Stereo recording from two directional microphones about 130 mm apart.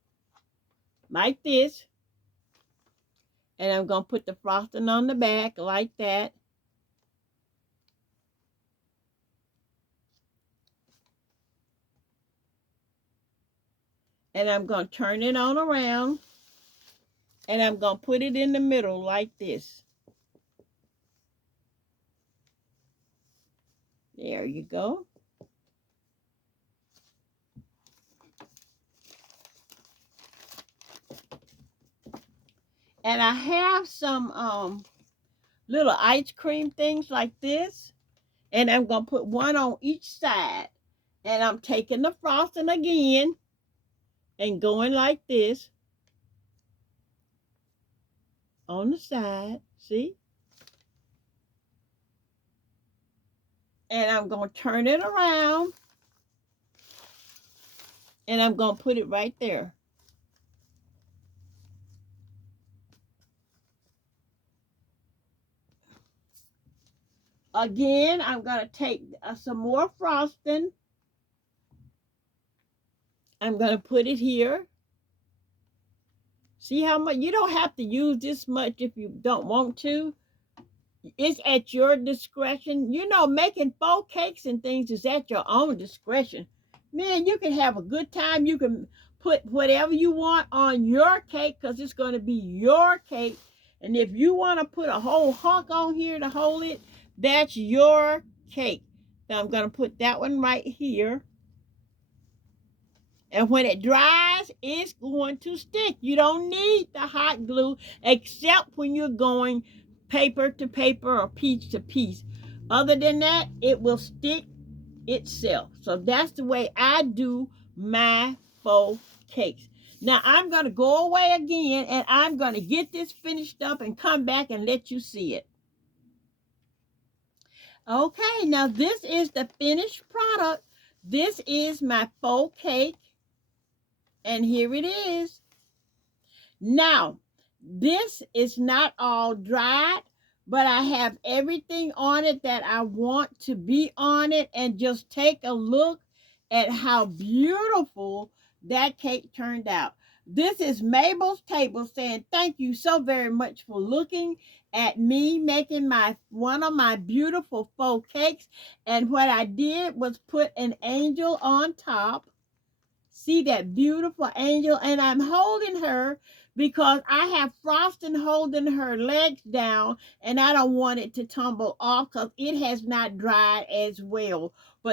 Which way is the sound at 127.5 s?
35° right (ahead or behind).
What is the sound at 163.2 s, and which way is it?
Speech, 45° right (ahead or behind).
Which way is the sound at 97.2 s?
55° right (ahead or behind).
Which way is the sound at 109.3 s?
55° right (ahead or behind).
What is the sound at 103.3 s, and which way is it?
Speech, 65° right (ahead or behind).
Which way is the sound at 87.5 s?
45° right (ahead or behind).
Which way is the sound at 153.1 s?
40° right (ahead or behind).